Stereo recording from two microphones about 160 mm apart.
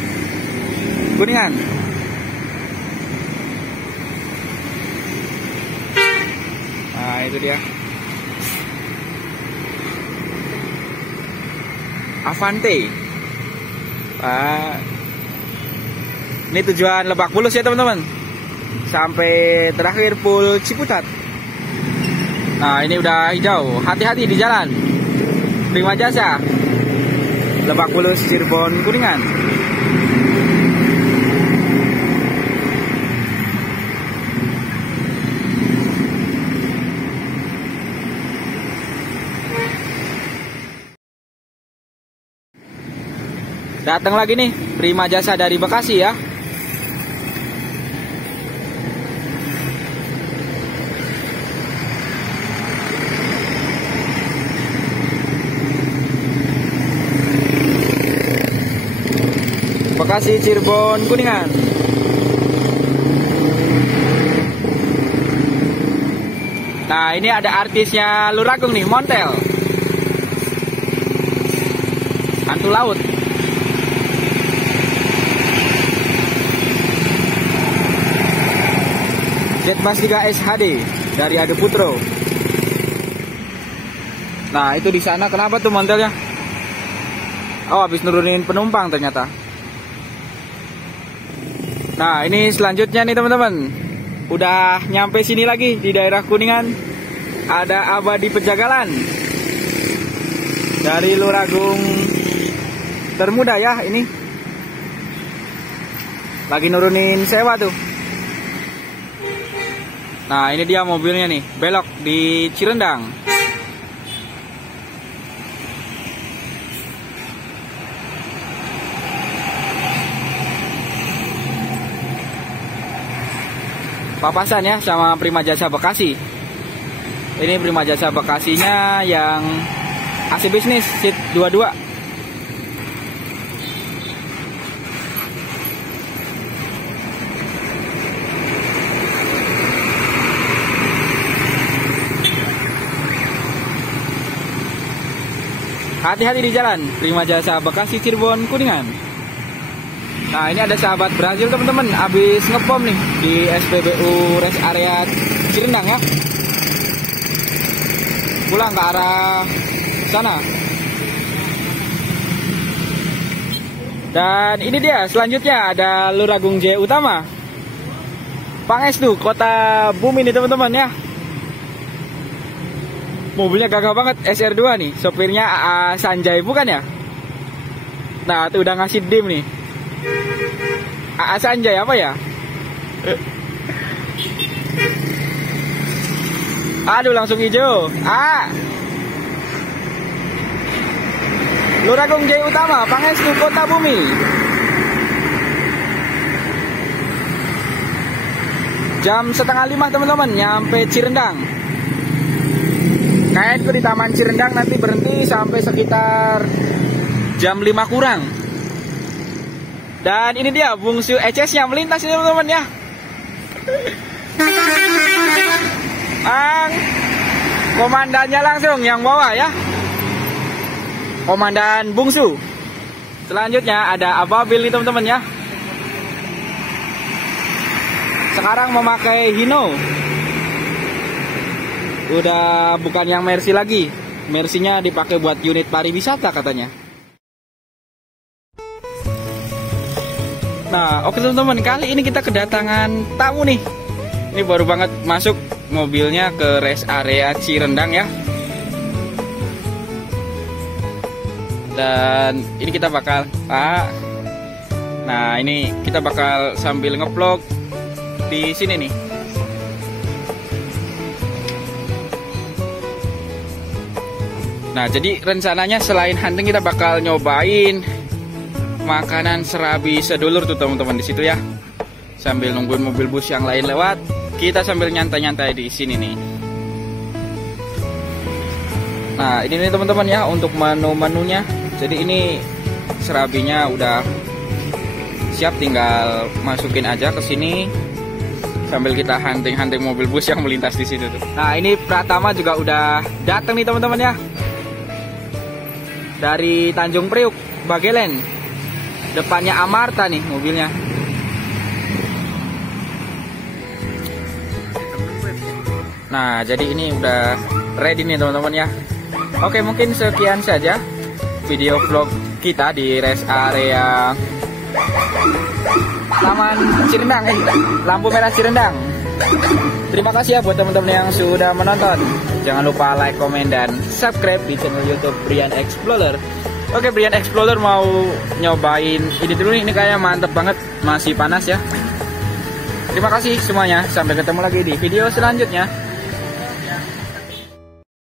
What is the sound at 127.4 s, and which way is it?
Speech, 20° left (ahead or behind).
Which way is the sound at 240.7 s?
20° left (ahead or behind).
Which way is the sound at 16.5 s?
10° left (ahead or behind).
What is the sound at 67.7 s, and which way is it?
Speech, 10° left (ahead or behind).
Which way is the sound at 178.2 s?
10° left (ahead or behind).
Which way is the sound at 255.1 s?
5° left (ahead or behind).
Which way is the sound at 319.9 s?
35° left (ahead or behind).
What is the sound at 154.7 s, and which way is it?
Speech, 25° left (ahead or behind).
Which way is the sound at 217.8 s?
10° right (ahead or behind).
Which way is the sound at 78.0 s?
20° right (ahead or behind).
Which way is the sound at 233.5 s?
20° left (ahead or behind).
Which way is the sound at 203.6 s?
15° right (ahead or behind).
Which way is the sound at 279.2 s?
5° left (ahead or behind).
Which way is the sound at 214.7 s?
5° left (ahead or behind).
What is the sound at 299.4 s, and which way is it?
Speech, 10° left (ahead or behind).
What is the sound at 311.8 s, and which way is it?
Speech, 5° left (ahead or behind).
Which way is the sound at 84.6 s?
25° right (ahead or behind).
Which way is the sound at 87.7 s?
10° left (ahead or behind).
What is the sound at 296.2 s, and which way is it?
Speech, 10° left (ahead or behind).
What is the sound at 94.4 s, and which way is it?
Speech, 20° left (ahead or behind).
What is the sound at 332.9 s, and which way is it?
Speech, centre (ahead or behind).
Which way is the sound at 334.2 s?
15° right (ahead or behind).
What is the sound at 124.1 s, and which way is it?
Speech, 25° left (ahead or behind).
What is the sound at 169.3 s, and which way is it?
Speech, 5° right (ahead or behind).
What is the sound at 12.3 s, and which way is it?
Speech, 5° left (ahead or behind).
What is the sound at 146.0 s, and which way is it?
Speech, 20° left (ahead or behind).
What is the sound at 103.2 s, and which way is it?
Speech, 15° left (ahead or behind).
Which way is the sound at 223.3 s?
Centre (ahead or behind).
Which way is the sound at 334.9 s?
5° right (ahead or behind).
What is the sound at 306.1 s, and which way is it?
Speech, 10° left (ahead or behind).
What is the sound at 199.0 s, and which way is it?
Speech, 15° left (ahead or behind).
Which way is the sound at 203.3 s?
Centre (ahead or behind).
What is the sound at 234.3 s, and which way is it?
Speech, 35° left (ahead or behind).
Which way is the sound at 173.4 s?
20° left (ahead or behind).